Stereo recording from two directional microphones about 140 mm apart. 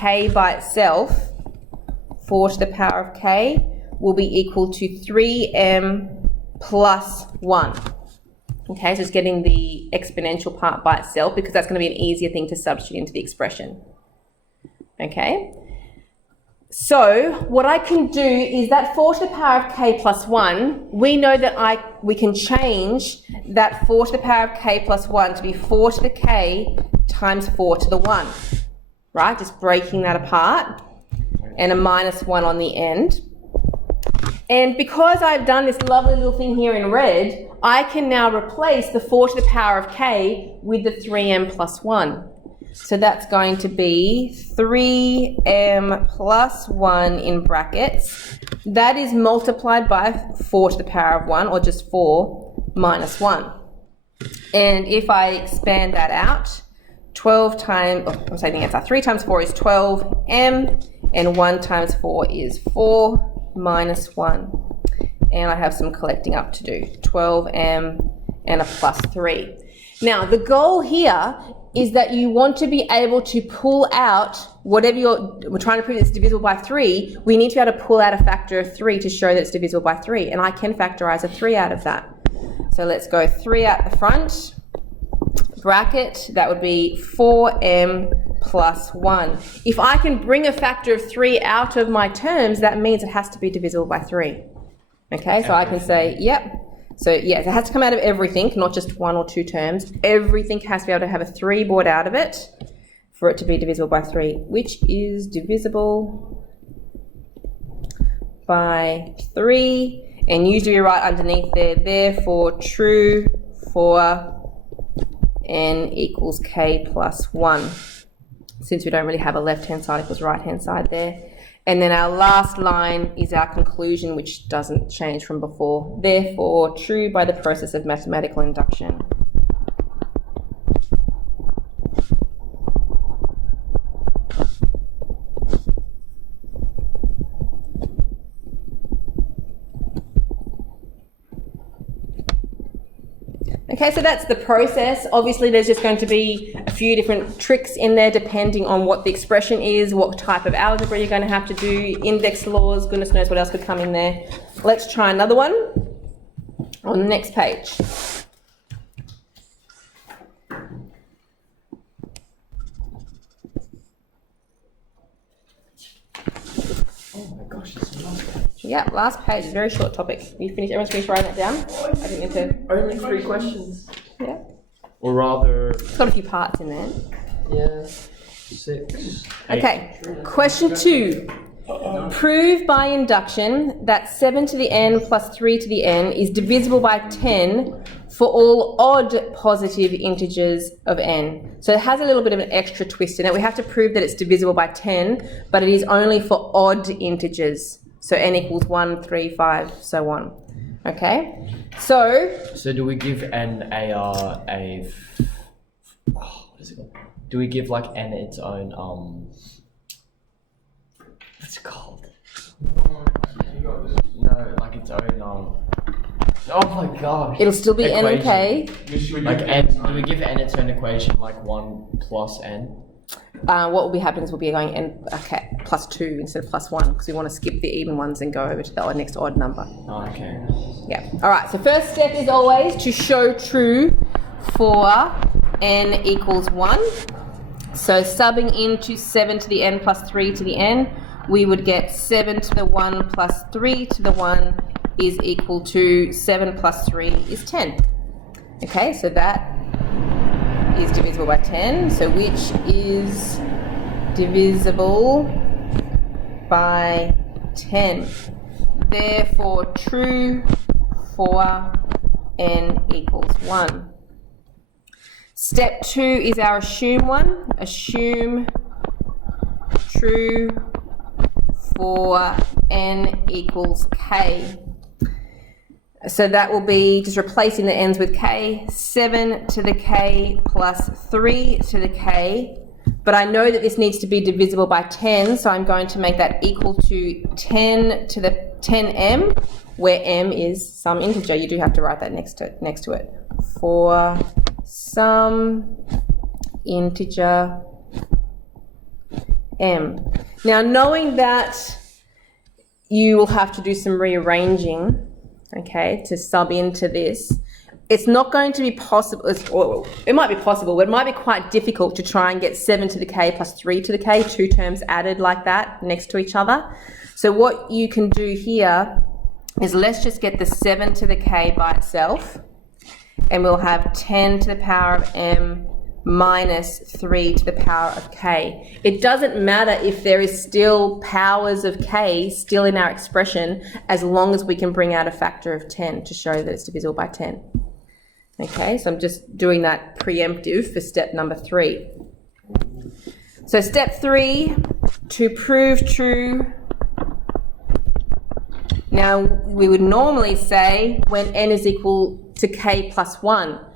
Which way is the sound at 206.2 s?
15° right (ahead or behind).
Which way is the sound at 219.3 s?
10° right (ahead or behind).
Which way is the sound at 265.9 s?
30° left (ahead or behind).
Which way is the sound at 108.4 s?
30° left (ahead or behind).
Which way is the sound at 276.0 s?
25° left (ahead or behind).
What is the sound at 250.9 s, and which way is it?
A woman's voice, 35° left (ahead or behind).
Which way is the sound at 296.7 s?
30° left (ahead or behind).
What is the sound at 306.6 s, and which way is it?
A woman's voice, 20° left (ahead or behind).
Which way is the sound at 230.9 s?
25° left (ahead or behind).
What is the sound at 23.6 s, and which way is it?
A woman's voice, 25° left (ahead or behind).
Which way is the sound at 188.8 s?
30° left (ahead or behind).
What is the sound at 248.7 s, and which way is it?
A woman's voice, 30° left (ahead or behind).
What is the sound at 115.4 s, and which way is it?
A woman's voice, 25° left (ahead or behind).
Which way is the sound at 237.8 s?
30° left (ahead or behind).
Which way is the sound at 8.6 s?
15° left (ahead or behind).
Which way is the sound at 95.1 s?
25° left (ahead or behind).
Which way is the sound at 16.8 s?
15° left (ahead or behind).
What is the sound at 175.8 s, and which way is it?
A woman's voice, 25° left (ahead or behind).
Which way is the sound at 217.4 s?
35° left (ahead or behind).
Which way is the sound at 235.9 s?
35° left (ahead or behind).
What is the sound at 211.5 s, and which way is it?
Speech, 15° right (ahead or behind).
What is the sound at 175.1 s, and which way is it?
Speech, 15° right (ahead or behind).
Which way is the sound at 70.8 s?
20° left (ahead or behind).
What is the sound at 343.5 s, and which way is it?
Speech, 25° left (ahead or behind).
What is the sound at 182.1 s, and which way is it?
A woman's voice, 30° left (ahead or behind).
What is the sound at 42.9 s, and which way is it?
A woman's voice, 25° left (ahead or behind).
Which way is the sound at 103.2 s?
30° left (ahead or behind).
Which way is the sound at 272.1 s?
30° left (ahead or behind).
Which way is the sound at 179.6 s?
20° left (ahead or behind).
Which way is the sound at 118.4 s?
25° left (ahead or behind).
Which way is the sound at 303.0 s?
30° left (ahead or behind).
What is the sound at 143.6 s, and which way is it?
A woman's voice, 25° left (ahead or behind).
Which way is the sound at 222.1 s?
10° right (ahead or behind).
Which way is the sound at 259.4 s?
30° left (ahead or behind).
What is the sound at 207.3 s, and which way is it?
Speech, 15° right (ahead or behind).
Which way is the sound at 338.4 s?
25° left (ahead or behind).